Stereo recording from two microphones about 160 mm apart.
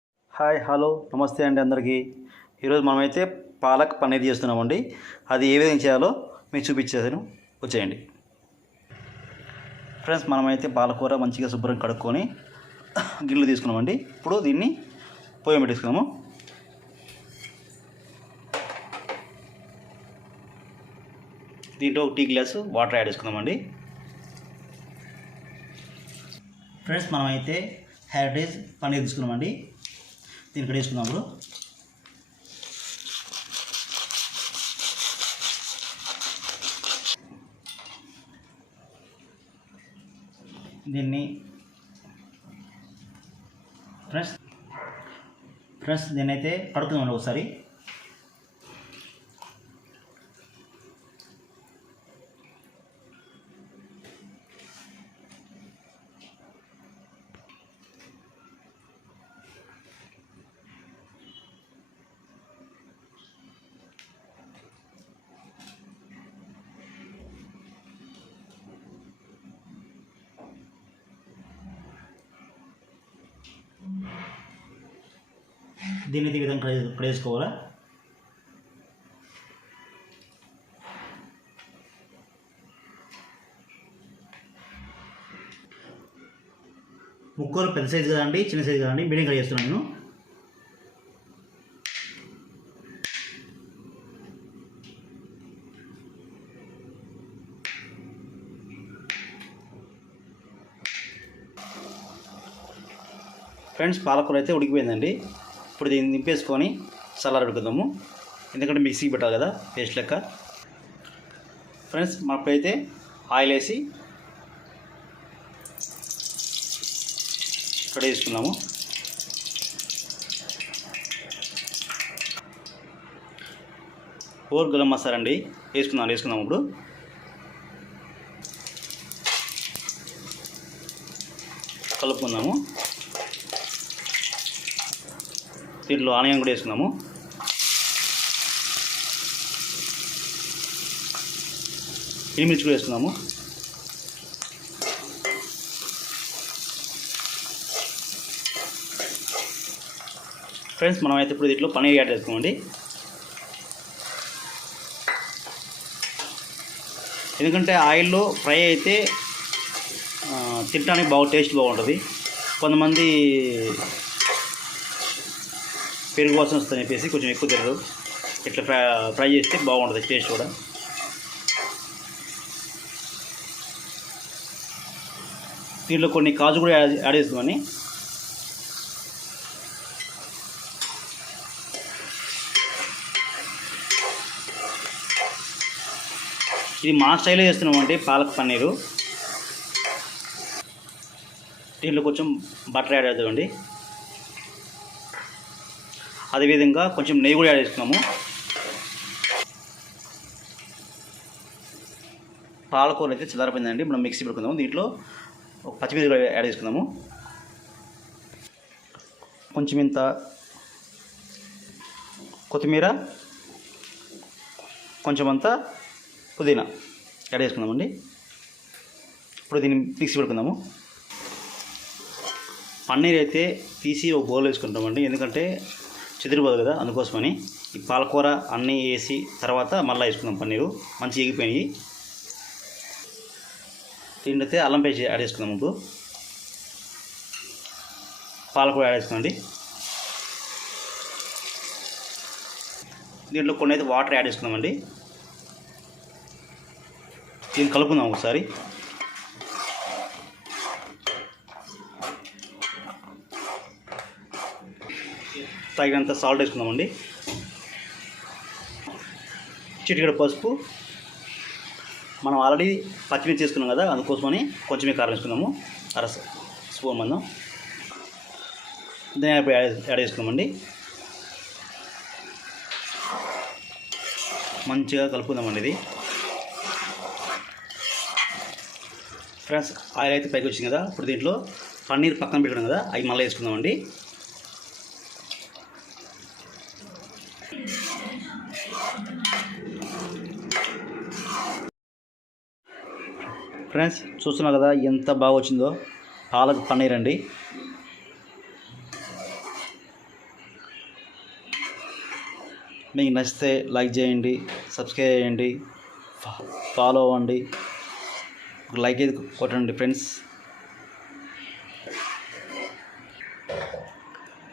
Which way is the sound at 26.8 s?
10° right (ahead or behind).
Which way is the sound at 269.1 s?
Centre (ahead or behind).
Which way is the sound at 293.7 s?
10° right (ahead or behind).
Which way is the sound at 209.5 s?
10° right (ahead or behind).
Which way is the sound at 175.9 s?
Centre (ahead or behind).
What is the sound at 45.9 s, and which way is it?
Speech, 5° right (ahead or behind).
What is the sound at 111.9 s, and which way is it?
Speech, 5° right (ahead or behind).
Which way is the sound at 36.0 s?
10° right (ahead or behind).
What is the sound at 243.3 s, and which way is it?
Speech, centre (ahead or behind).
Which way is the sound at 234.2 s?
Centre (ahead or behind).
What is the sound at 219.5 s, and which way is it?
Speech, 10° right (ahead or behind).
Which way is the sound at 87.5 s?
20° right (ahead or behind).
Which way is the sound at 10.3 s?
5° right (ahead or behind).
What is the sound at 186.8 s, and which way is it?
Speech, centre (ahead or behind).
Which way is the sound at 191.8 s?
Centre (ahead or behind).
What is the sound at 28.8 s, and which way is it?
Speech, 10° right (ahead or behind).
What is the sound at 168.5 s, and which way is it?
A man's voice, centre (ahead or behind).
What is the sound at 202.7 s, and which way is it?
Speech, 5° right (ahead or behind).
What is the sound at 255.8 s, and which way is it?
Speech, centre (ahead or behind).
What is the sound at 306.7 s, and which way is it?
Speech, 5° right (ahead or behind).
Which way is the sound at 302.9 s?
5° right (ahead or behind).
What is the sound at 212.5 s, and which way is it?
Speech, 5° right (ahead or behind).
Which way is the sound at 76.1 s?
20° right (ahead or behind).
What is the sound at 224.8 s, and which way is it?
Speech, centre (ahead or behind).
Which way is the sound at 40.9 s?
5° right (ahead or behind).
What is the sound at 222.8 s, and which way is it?
Speech, centre (ahead or behind).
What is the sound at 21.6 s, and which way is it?
Speech, 5° right (ahead or behind).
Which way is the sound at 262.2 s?
Centre (ahead or behind).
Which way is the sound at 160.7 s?
Centre (ahead or behind).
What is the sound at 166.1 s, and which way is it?
A man's voice, centre (ahead or behind).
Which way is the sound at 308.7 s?
5° right (ahead or behind).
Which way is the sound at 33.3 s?
25° right (ahead or behind).